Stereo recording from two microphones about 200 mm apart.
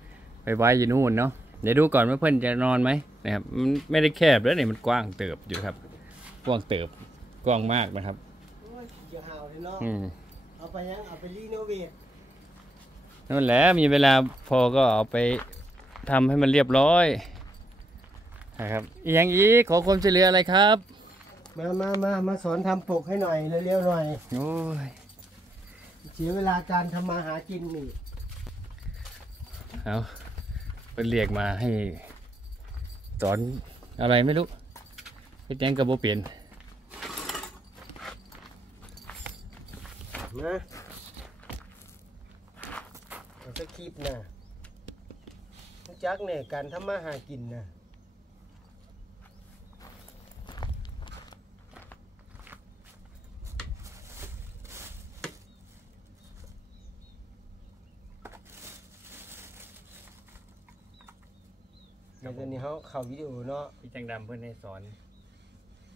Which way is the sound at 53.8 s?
15° right (ahead or behind).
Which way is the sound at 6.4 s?
25° right (ahead or behind).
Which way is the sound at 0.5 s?
15° right (ahead or behind).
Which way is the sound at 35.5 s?
25° right (ahead or behind).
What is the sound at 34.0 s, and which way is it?
Speech, 25° right (ahead or behind).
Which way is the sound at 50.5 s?
20° left (ahead or behind).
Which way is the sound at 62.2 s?
Centre (ahead or behind).